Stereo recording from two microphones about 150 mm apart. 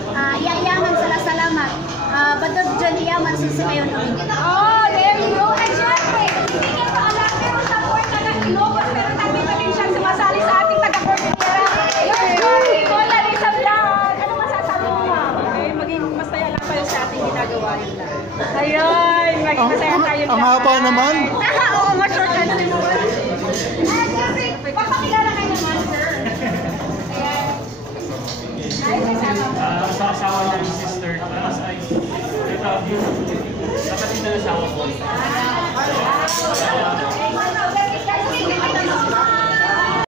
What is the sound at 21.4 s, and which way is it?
Chatter, 5° left (ahead or behind).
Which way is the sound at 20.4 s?
20° right (ahead or behind).